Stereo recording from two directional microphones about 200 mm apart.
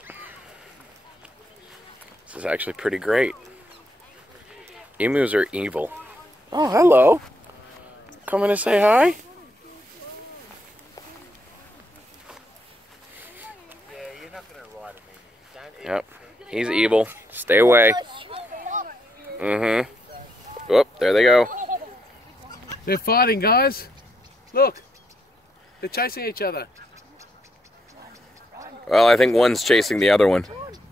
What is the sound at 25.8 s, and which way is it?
Speech, 50° left (ahead or behind).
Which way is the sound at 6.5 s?
15° right (ahead or behind).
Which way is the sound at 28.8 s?
Centre (ahead or behind).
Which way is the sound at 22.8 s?
50° left (ahead or behind).